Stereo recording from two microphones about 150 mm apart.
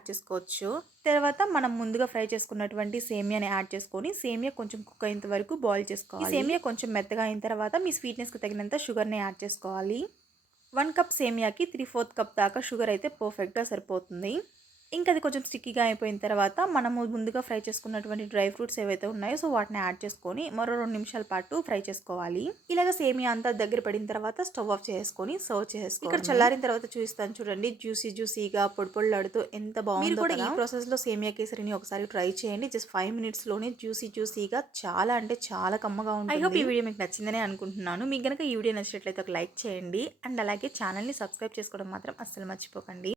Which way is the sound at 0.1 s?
10° right (ahead or behind).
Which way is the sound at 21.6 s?
10° right (ahead or behind).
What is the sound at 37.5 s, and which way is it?
A woman's voice, 5° right (ahead or behind).